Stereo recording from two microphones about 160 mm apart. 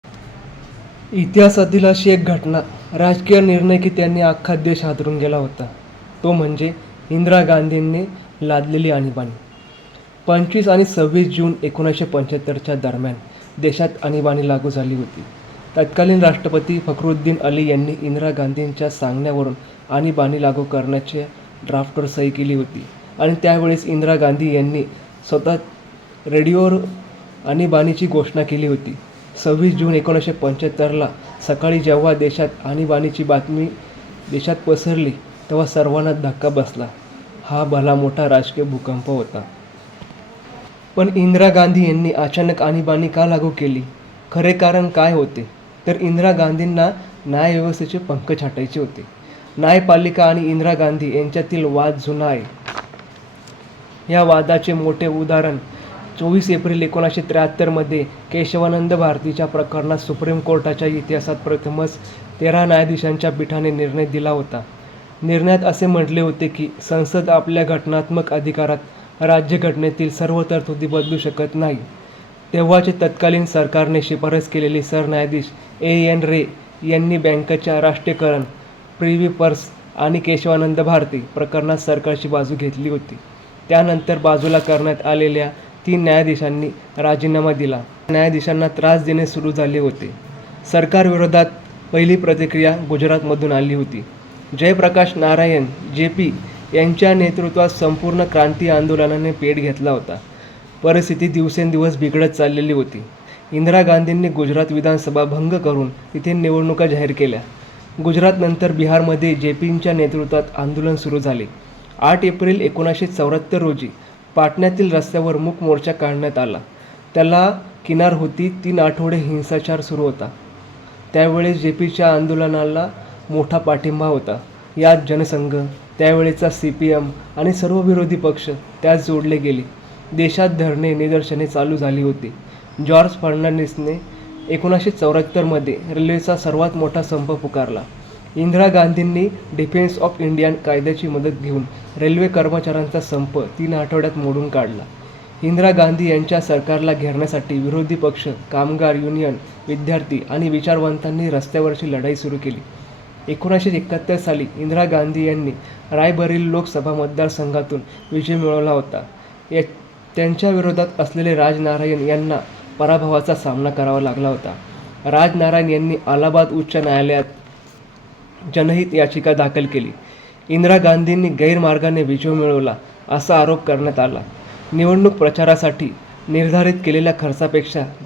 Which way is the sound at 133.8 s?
35° left (ahead or behind).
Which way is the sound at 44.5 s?
45° left (ahead or behind).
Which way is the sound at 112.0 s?
45° left (ahead or behind).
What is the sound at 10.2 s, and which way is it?
A man's voice, 35° left (ahead or behind).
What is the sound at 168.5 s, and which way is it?
A man's voice, 40° left (ahead or behind).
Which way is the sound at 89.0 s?
45° left (ahead or behind).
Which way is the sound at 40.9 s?
40° left (ahead or behind).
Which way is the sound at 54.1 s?
40° left (ahead or behind).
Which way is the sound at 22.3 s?
35° left (ahead or behind).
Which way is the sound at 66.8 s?
35° left (ahead or behind).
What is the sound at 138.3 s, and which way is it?
A man's voice, 40° left (ahead or behind).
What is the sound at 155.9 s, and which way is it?
A man's voice, 40° left (ahead or behind).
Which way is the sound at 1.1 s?
40° left (ahead or behind).